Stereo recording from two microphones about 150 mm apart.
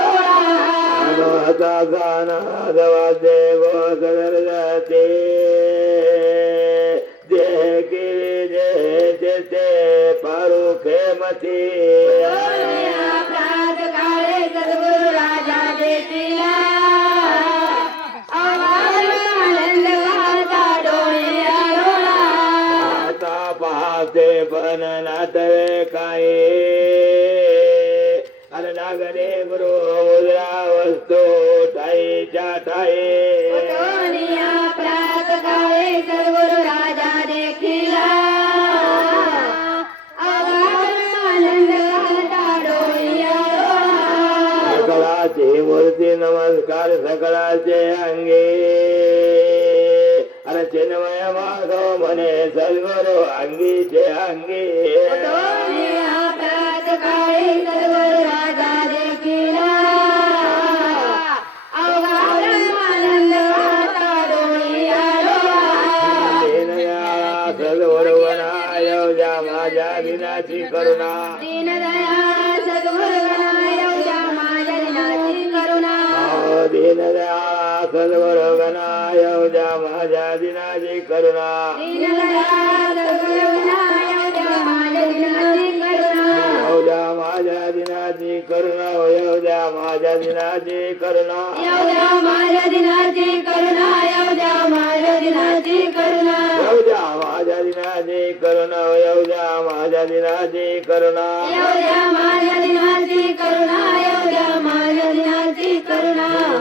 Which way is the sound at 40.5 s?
65° right (ahead or behind).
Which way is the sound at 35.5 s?
55° right (ahead or behind).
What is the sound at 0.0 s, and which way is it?
Music, 65° right (ahead or behind).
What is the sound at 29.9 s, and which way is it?
Music, 55° right (ahead or behind).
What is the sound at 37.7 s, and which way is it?
Child singing, 50° right (ahead or behind).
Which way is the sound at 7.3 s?
55° right (ahead or behind).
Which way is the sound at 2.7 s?
65° right (ahead or behind).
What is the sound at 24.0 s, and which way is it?
Mantra, 45° right (ahead or behind).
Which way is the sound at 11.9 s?
60° right (ahead or behind).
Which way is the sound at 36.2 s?
55° right (ahead or behind).